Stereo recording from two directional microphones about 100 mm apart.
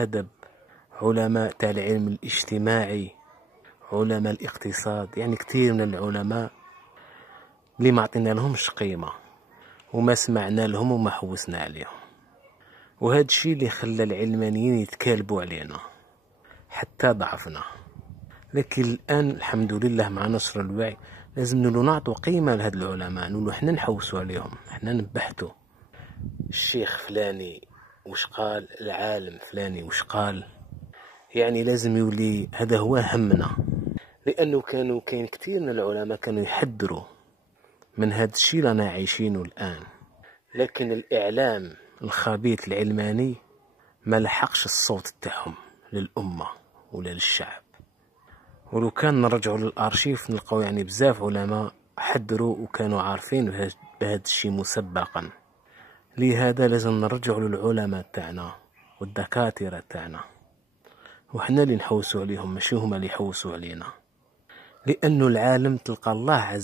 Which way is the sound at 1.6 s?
25° right (ahead or behind).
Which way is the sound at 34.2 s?
25° right (ahead or behind).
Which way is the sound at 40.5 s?
25° right (ahead or behind).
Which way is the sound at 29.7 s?
20° right (ahead or behind).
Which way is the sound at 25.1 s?
20° right (ahead or behind).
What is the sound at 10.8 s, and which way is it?
Speech, 10° right (ahead or behind).